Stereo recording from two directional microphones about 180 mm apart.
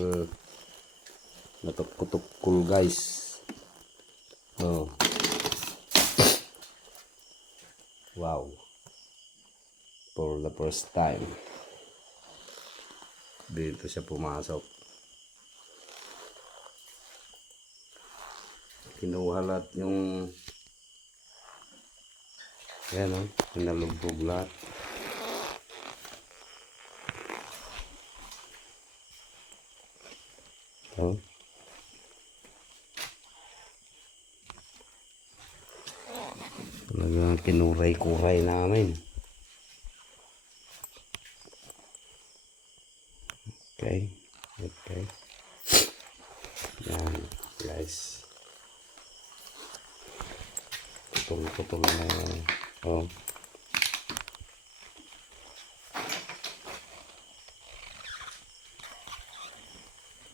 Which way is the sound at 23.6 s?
5° left (ahead or behind).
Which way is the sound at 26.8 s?
Centre (ahead or behind).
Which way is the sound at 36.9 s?
50° left (ahead or behind).